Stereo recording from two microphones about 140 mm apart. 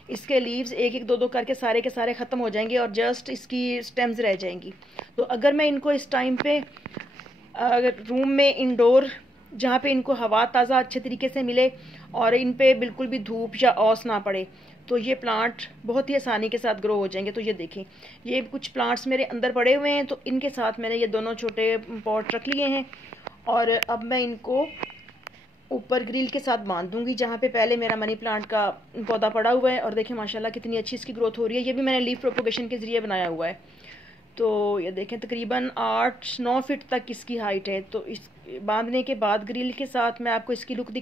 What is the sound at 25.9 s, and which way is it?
A woman's voice, 30° left (ahead or behind).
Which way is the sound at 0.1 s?
10° left (ahead or behind).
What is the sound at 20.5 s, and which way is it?
A woman's voice, 10° left (ahead or behind).